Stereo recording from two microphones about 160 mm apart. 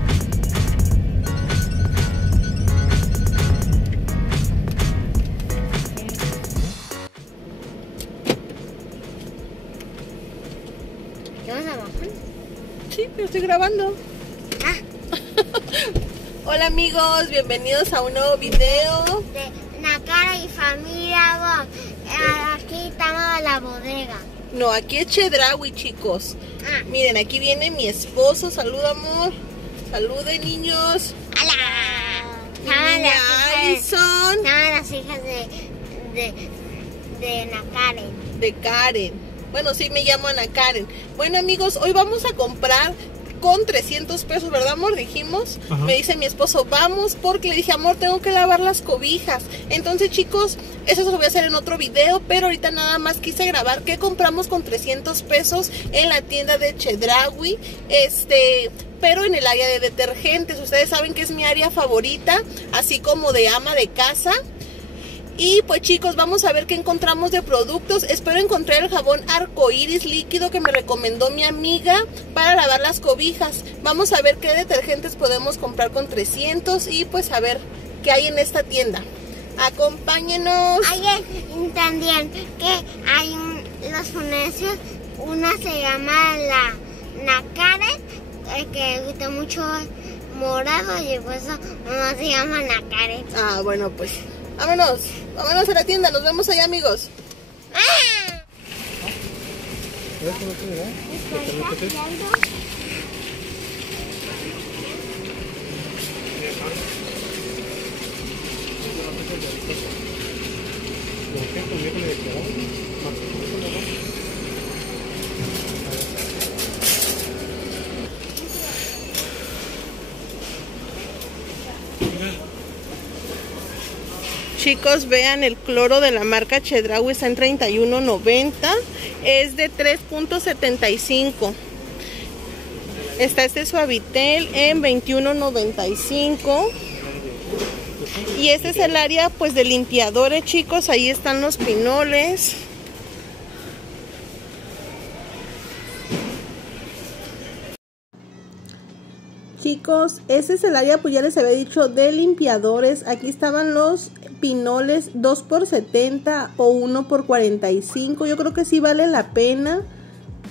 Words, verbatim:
¿Qué vas a bajar? Sí, pero estoy grabando. Ah. Hola amigos, bienvenidos a un nuevo video de Nakara y familia. Aquí estamos la bodega. No, aquí es Chedraui, chicos. Ah. Miren, aquí viene mi esposo. Saluda, amor. Salude, niños. Hola. Mi niña Alison. Son las hijas de, de, de Ana Karen. De Karen. Bueno, sí me llamo Ana Karen. Bueno, amigos, hoy vamos a comprar con trescientos pesos, ¿verdad, amor? Dijimos. Ajá. Me dice mi esposo, vamos, porque le dije, amor, tengo que lavar las cobijas. Entonces, chicos, eso se lo voy a hacer en otro video, pero ahorita nada más quise grabar qué compramos con trescientos pesos en la tienda de Chedraui, este, pero en el área de detergentes. Ustedes saben que es mi área favorita, así como de ama de casa. Y pues chicos, vamos a ver qué encontramos de productos. Espero encontrar el jabón arcoíris líquido que me recomendó mi amiga para lavar las cobijas. Vamos a ver qué detergentes podemos comprar con trescientos y pues a ver qué hay en esta tienda. Acompáñenos. Oye, también que hay un, los funecios, una se llama la Nakara, eh, que me gusta mucho morado y por eso no se llama Nakara. Ah, bueno, pues vámonos, vámonos a la tienda, nos vemos allá, amigos. ¡Ah! Chicos, vean, el cloro de la marca Chedraui está en treinta y uno noventa. Es de tres punto setenta y cinco. Está este Suavitel en veintiuno noventa y cinco. Y este es el área pues de limpiadores, chicos. Ahí están los pinoles. Chicos, ese es el área, pues ya les había dicho, de limpiadores. Aquí estaban los pinoles dos por setenta o uno por cuarenta y cinco. Yo creo que sí vale la pena.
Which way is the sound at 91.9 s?
Centre (ahead or behind).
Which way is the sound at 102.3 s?
Centre (ahead or behind).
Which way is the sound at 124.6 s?
5° right (ahead or behind).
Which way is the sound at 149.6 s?
15° left (ahead or behind).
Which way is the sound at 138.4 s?
5° right (ahead or behind).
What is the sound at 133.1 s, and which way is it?
Speech, centre (ahead or behind).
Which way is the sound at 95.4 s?
15° left (ahead or behind).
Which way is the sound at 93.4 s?
15° left (ahead or behind).